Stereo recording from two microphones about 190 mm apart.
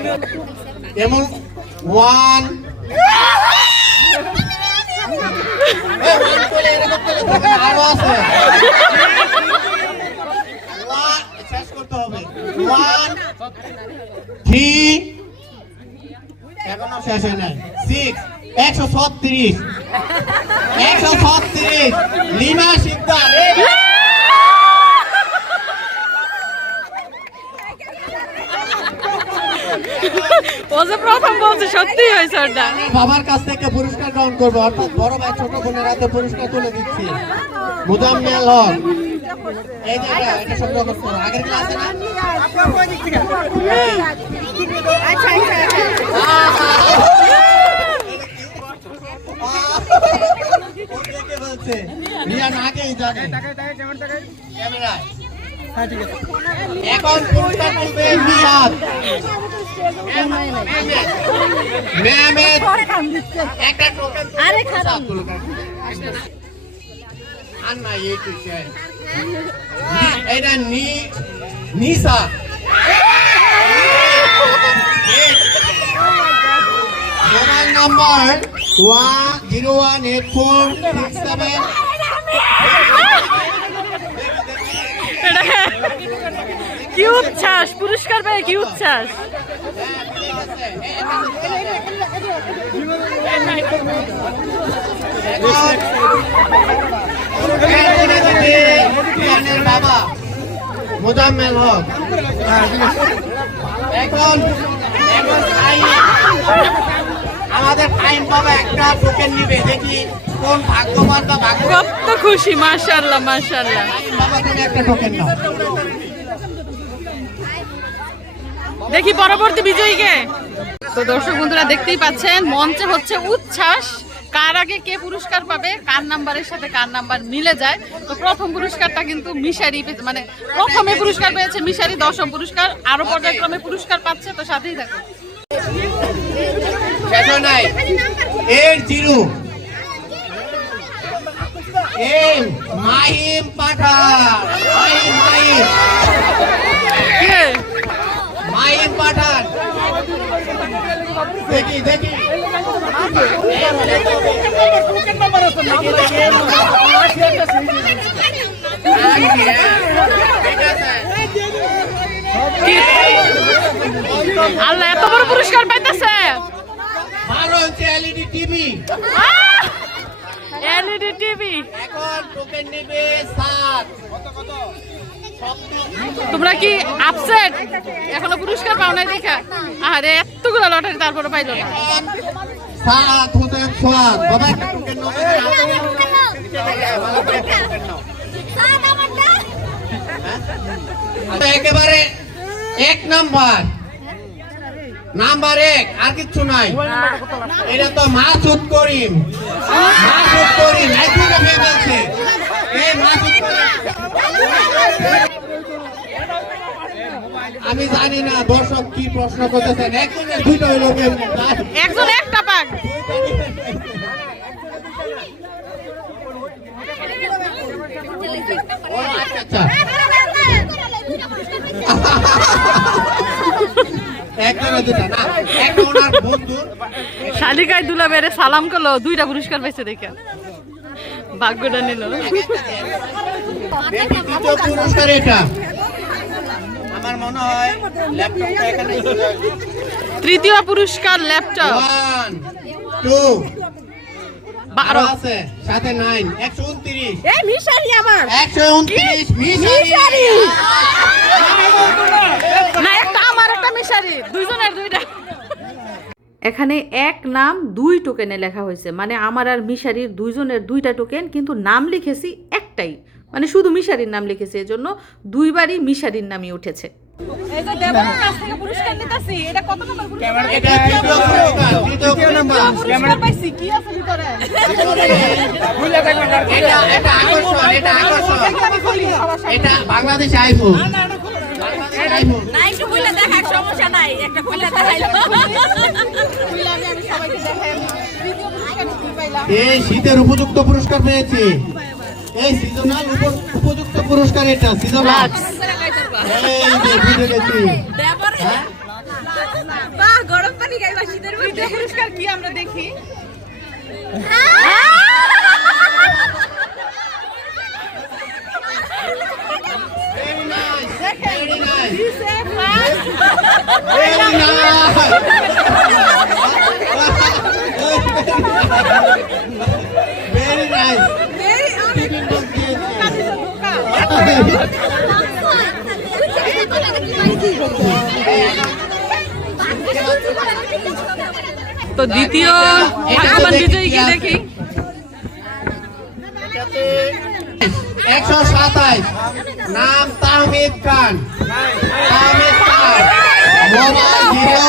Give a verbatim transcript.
এমন ওয়ান আরো আছে শেষ করতে হবে ওয়ান থ্রি এখনো শেষ হয় নাই সিক্স একশো ছত্রিশ একশো ছত্রিশ লিমা সিকদার প্রথম বলছে সত্যি হয়েছে ওটা বাবার কাছ থেকে পুরস্কার গ্রহণ করবো অর্থাৎ বড় ভাই ছোট বোনের হাতে পুরস্কার তুলে দিচ্ছি মুজাম্মেল হক এই যে এটা সংগ্রহ করতে হবে আগের ক্লাসে না আচ্ছা আচ্ছা বলছে রিয়ান আগেই জানে ক্যামেরায় হ্যাঁ ঠিক আছে এখন পুরস্কার তুলবে রিয়াদ মেহমেদ একটা টোকেন আরে খারাপ আর না এই তো চাই এটা নি নিসা mobile number one zero one eight four six seven কি উচ্ছ্বাস পুরস্কার পেয়ে কি উচ্ছ্বাস বাবা মুজাম্মেল হক এখন আমাদের টাইম বাবা একটা টোকেন নিবে দেখি কোন ভাগ্যবান বা ভাগ্য কত খুশি মাশাআল্লাহ মাশাআল্লাহ বাবা তুমি একটা টোকেন নাও দেখি পরবর্তী বিজয়ীকে তো দর্শক বন্ধুরা দেখতেই পাচ্ছেন মঞ্চে হচ্ছে উচ্ছ্বাস কার আগে কে পুরস্কার পাবে কার নাম্বারের সাথে কার নাম্বার মিলে যায় তো প্রথম পুরস্কারটা কিন্তু মিশারি মানে প্রথমে পুরস্কার পেয়েছে মিশারি দশম পুরস্কার আরো পর্যায়ক্রমে পুরস্কার পাচ্ছে তো সাথেই থাকো এইট জিরো এম মাহিম পাঠান মাহিম মাহিম মাহিম পাঠান দেখি দেখি আল্লাহ এত বড় পুরস্কার পাইতেছে ভালো হচ্ছে এলইডি টিভি এলইডি টিভি এখন টোকেন নেবে সাত কত কত তোমরা কি আপসেট এখনো পুরস্কার পাও নাই দেখা? আরে এতগুলো লটারি তারপরে পাইলো না। সাত হতে সোয়াদ বাবা টোকেন নাও। সাত আমারটা তো একেবারে এক নাম্বার নাম্বার এক আর কিছু নাই। এটা তো মাসুদ করিম মাসুদ করিম একদিকে মেয়ে বলছে এই মাসুদ করিম। আমি জানি না দর্শক কি প্রশ্ন করতেছেন। একজনের দুইটা হইলো একজন একটা পাক আচ্ছা শালিকায় দুলা বেড়ে সালাম করলো দুইটা পুরস্কার পাইছে দেখে ভাগ্যটা নিল। পুরস্কার এটা আমার মনে হয় ল্যাপটপটা এখানে। তৃতীয় পুরস্কার ল্যাপটপ ওয়ান টু বারো আছে সাথে নাইন একশো উনত্রিশ। এই মিশারি আমার একশো উনত্রিশ মিশারি না একটা আমার একটা মিশারি দুইজনের দুইটা। এখানে এক নাম দুই টোকেনে লেখা হয়েছে মানে আমার আর মিশারির দুইজনের দুইটা টোকেন কিন্তু নাম লিখেছি একটাই মানে শুধু মিশারির নাম লিখেছে এজন্য দুইবারই মিশারির নামই উঠেছে। এই যে দেবনের কাছ থেকে পুরস্কার নিতেছি এটা কত নম্বর পুরস্কার? এটা তৃতীয় নাম্বার ক্যামেরা পাইছি কি আছে ভিতরে ভুলে গেলাম। এটা এটা আকর্ষণ এটা আকর্ষণ এটা বাংলাদেশ আইফোন বাংলাদেশ আইফোন না একটু খুলে দেখা সমস্যা নাই একটা খুলে দেখাইলো খুলে আমি আমি সবাইকে দেখাই। তৃতীয় পুরস্কার কি পাইলাম? এই শীতের উপযুক্ত পুরস্কার পেয়েছি। এই সিজনাল উপযুক্ত পুরস্কার এটা সিজনাল এই যে বুঝে গেছি দেবর বাহ গরম পানি গাইবা শীতের মধ্যে পুরস্কার কি আমরা দেখি। Very nice very nice very nice তো দ্বিতীয় ভাগ্যবান বিজয়ীকে দেখি। একশো সাতাইশ নাম তাহমিদ খান তাহমিদ খান মোবাইল জিরো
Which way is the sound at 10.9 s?
35° right (ahead or behind).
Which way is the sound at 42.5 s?
75° left (ahead or behind).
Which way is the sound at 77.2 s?
30° left (ahead or behind).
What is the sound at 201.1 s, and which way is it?
Speech, 55° left (ahead or behind).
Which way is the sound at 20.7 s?
35° right (ahead or behind).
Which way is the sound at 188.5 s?
40° right (ahead or behind).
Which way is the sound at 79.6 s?
30° right (ahead or behind).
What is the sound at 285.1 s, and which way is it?
Speech, 30° right (ahead or behind).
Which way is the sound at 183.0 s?
45° right (ahead or behind).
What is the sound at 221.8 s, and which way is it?
Snicker, 55° right (ahead or behind).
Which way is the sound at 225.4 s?
10° left (ahead or behind).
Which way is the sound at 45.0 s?
15° right (ahead or behind).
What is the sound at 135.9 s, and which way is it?
Chatter, 35° right (ahead or behind).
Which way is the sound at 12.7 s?
40° right (ahead or behind).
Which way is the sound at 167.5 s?
65° right (ahead or behind).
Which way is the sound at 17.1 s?
35° right (ahead or behind).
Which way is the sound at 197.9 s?
60° right (ahead or behind).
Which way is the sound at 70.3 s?
45° right (ahead or behind).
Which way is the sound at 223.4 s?
10° left (ahead or behind).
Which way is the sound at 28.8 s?
25° left (ahead or behind).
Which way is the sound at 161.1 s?
45° left (ahead or behind).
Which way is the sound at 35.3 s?
25° right (ahead or behind).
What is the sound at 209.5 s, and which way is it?
Speech, centre (ahead or behind).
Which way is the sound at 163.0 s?
30° left (ahead or behind).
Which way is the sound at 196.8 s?
5° left (ahead or behind).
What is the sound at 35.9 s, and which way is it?
Music, 50° right (ahead or behind).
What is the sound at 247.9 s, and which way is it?
Speech, 40° right (ahead or behind).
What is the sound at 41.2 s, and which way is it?
Music, 50° right (ahead or behind).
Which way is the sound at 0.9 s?
55° right (ahead or behind).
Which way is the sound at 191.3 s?
60° right (ahead or behind).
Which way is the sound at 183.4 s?
55° right (ahead or behind).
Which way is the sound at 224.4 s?
60° right (ahead or behind).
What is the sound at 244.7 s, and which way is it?
Speech, centre (ahead or behind).